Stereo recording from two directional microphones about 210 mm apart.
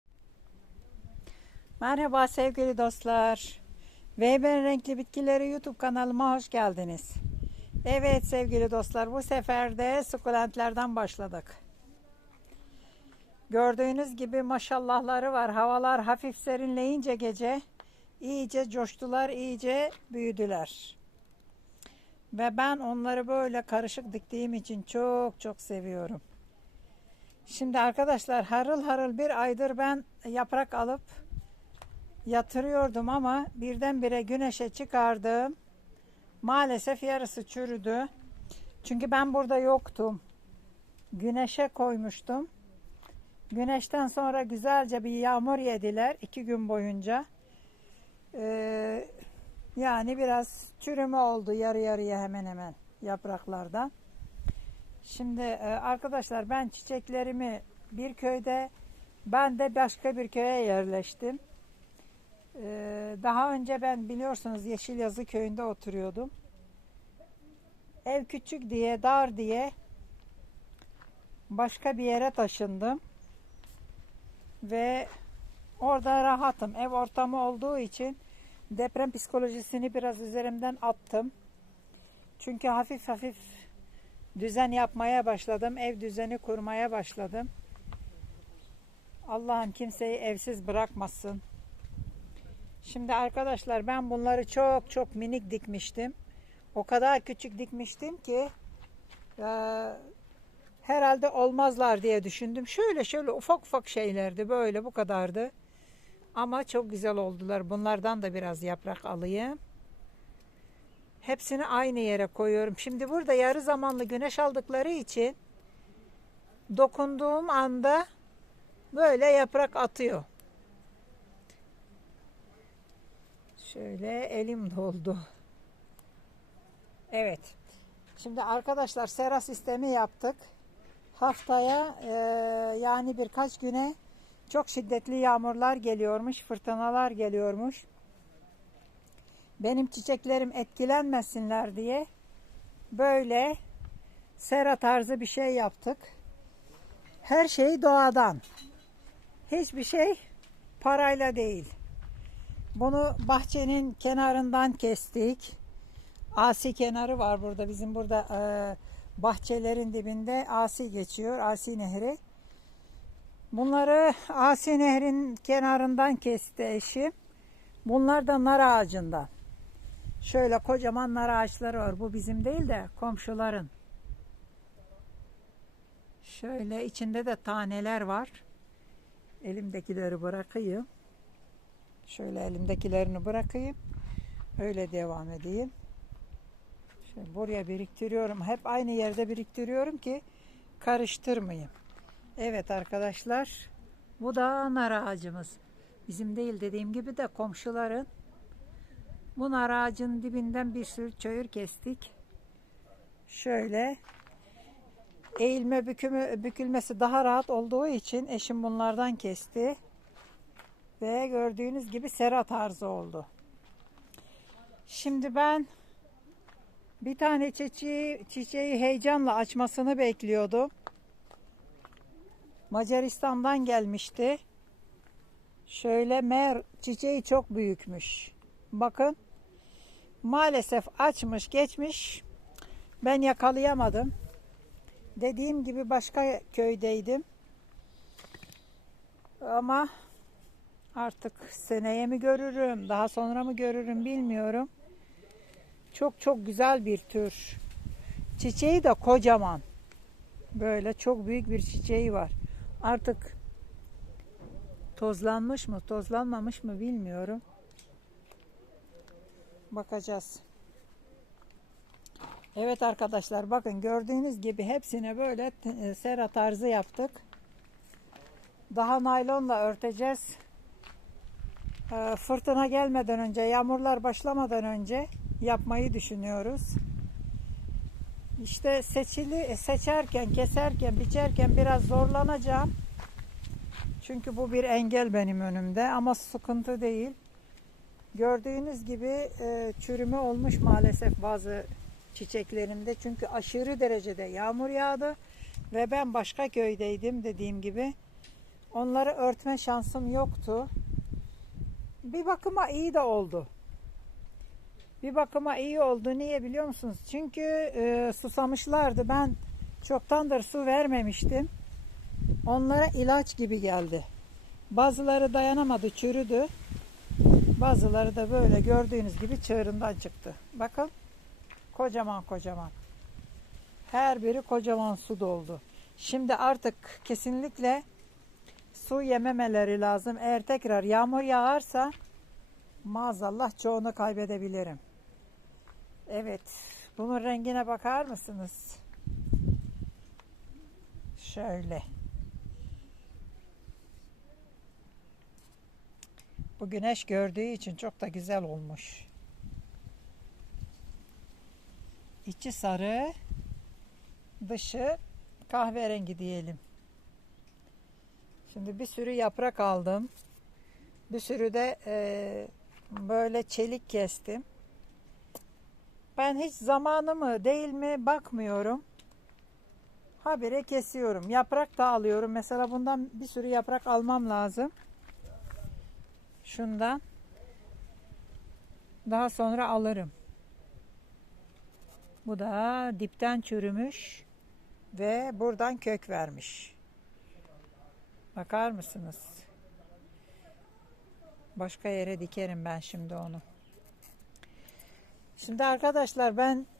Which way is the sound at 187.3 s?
10° left (ahead or behind).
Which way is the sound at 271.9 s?
10° left (ahead or behind).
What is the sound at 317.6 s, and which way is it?
Speech, 20° left (ahead or behind).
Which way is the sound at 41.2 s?
10° left (ahead or behind).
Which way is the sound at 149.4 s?
10° left (ahead or behind).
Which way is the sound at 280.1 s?
10° left (ahead or behind).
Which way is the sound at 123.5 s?
5° left (ahead or behind).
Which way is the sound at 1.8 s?
Centre (ahead or behind).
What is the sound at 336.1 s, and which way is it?
Speech, 10° left (ahead or behind).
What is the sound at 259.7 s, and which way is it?
Speech, 15° left (ahead or behind).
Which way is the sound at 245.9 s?
5° right (ahead or behind).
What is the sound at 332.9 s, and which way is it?
Speech, 15° left (ahead or behind).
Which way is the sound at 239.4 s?
15° left (ahead or behind).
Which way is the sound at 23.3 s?
Centre (ahead or behind).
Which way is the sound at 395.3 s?
15° left (ahead or behind).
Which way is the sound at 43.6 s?
10° left (ahead or behind).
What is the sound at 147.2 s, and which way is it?
A woman's voice, 15° left (ahead or behind).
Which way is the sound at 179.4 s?
10° left (ahead or behind).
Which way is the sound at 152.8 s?
15° left (ahead or behind).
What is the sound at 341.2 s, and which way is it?
Speech, 5° right (ahead or behind).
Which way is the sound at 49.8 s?
10° left (ahead or behind).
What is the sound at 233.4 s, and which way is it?
Speech, 10° left (ahead or behind).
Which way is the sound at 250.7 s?
10° right (ahead or behind).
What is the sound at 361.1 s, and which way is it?
Speech, centre (ahead or behind).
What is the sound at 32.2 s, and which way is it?
Speech, centre (ahead or behind).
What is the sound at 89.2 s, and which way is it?
Speech, 10° left (ahead or behind).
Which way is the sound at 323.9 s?
Centre (ahead or behind).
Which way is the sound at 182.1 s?
25° right (ahead or behind).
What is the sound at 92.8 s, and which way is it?
Speech, 5° left (ahead or behind).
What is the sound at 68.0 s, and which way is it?
Speech, 10° left (ahead or behind).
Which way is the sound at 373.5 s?
25° left (ahead or behind).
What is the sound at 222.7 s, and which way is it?
Speech, 15° left (ahead or behind).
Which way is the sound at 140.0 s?
15° left (ahead or behind).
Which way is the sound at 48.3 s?
10° left (ahead or behind).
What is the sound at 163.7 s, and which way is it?
Speech, 15° left (ahead or behind).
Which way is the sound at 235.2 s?
15° left (ahead or behind).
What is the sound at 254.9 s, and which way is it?
Speech, centre (ahead or behind).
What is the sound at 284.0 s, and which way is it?
Speech, 5° left (ahead or behind).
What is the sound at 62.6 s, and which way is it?
A woman's voice, 5° left (ahead or behind).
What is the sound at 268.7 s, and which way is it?
Speech, 15° left (ahead or behind).